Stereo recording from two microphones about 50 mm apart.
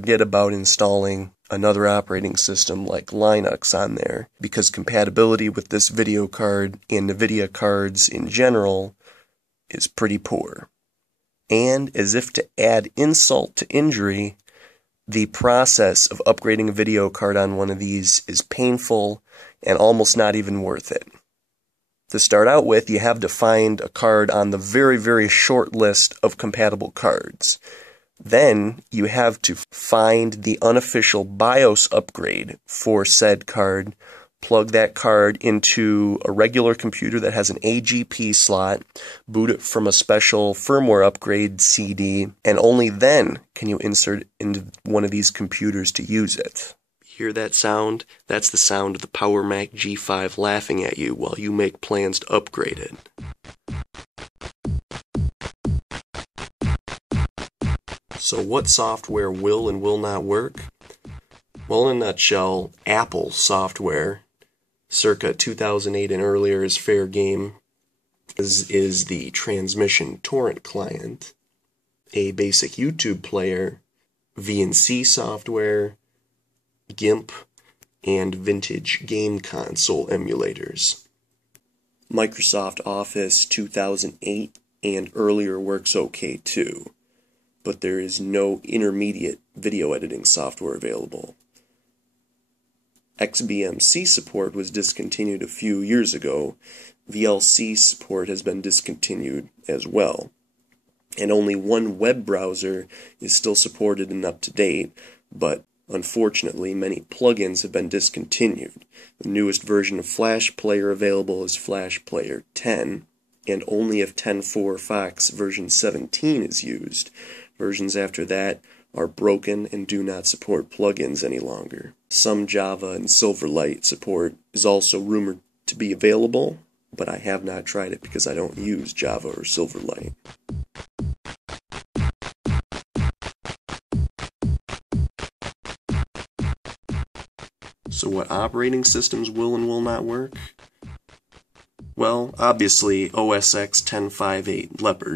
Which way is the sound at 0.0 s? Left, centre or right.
Right.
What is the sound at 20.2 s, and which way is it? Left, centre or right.
Speech, right.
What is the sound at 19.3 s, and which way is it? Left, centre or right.
Speech, right.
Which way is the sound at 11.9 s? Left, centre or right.
Right.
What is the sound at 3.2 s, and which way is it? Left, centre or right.
Speech, right.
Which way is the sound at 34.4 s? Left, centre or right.
Right.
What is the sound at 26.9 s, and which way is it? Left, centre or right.
Speech, right.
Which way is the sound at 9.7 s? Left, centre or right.
Right.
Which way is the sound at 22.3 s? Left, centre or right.
Right.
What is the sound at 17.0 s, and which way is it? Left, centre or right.
Speech, right.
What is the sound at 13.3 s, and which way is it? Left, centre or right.
Speech, right.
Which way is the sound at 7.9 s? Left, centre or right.
Right.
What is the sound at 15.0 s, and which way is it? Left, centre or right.
Speech, right.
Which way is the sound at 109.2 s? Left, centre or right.
Right.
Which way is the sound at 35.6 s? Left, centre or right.
Right.